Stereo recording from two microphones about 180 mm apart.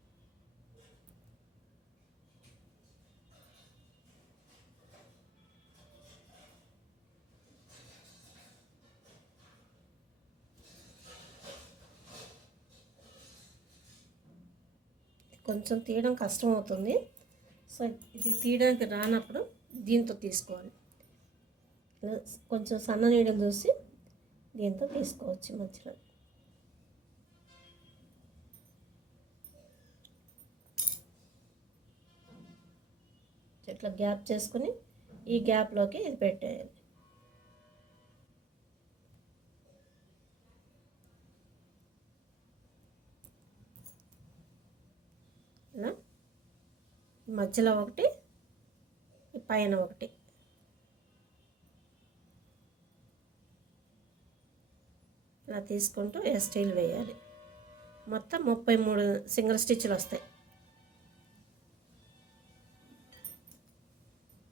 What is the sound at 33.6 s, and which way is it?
A woman's voice, 40° right (ahead or behind).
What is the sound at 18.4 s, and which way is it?
A woman's voice, 60° right (ahead or behind).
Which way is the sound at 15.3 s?
50° right (ahead or behind).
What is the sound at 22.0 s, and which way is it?
A woman's voice, 40° right (ahead or behind).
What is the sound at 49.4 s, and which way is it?
A woman's voice, 55° right (ahead or behind).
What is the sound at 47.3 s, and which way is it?
Speech, 55° right (ahead or behind).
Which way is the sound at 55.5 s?
55° right (ahead or behind).